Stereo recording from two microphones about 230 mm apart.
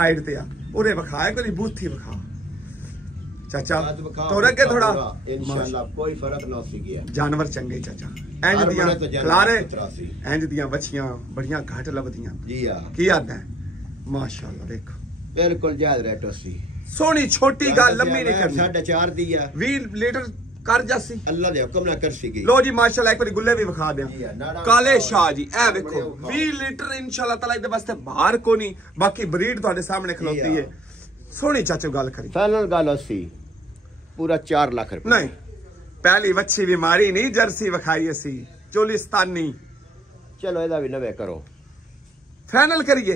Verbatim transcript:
Side ते उरे बखा है कोई बूथी बखा चाचा तो रखे थोड़ा इंशाल्लाह कोई फर्क ना सी गया जानवर चंगे चाचा इंज दियां खलारे इंज दियां बछियां बढ़िया घाट लबदियां जी हां की याद है माशाल्लाह देखो बिल्कुल जायज रेट सी सोनी छोटी गल लंबी नहीं करनी साढ़े चार दी है बीस लीटर कर जासी अल्लाह दे हुक्म ना कर सी लो जी माशाल्लाह एक बार गुल्ले भी विखा दिया काले शाह जी ए देखो बीस लीटर इंशाल्लाह ताला इदे वास्ते बाहर कोनी बाकी ब्रीड ਤੁਹਾਡੇ सामने खलोती है सोनी चाचो गल करी फाइनल गल सी पूरा चार लाख रुपए नहीं पहली बच्ची बीमारी नहीं जर्सी विखाई सी चोलिस्तानी चलो एदा भी नवे करो फाइनल करिए।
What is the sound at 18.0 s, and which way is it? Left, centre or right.
A man's voice, right.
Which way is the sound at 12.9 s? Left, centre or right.
Centre.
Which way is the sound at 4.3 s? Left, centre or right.
Centre.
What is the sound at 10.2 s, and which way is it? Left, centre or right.
A man's voice, centre.